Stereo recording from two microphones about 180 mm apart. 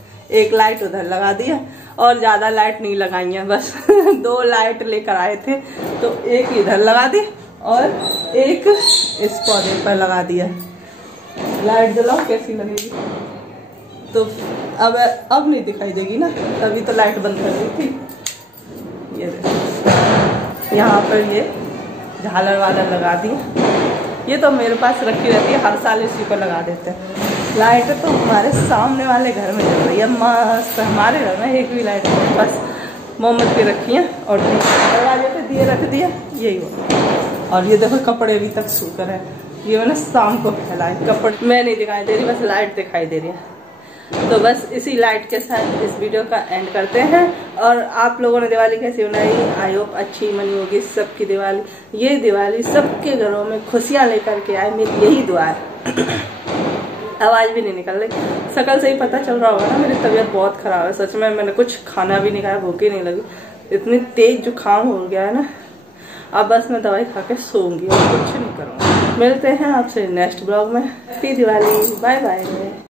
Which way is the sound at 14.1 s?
20° right (ahead or behind).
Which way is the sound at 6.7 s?
10° right (ahead or behind).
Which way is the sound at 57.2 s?
10° right (ahead or behind).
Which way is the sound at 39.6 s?
10° right (ahead or behind).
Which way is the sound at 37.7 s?
20° right (ahead or behind).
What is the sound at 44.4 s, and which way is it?
A woman's voice, 10° right (ahead or behind).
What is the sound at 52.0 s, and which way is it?
A woman's voice, 10° right (ahead or behind).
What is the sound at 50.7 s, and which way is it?
A woman's voice, 10° right (ahead or behind).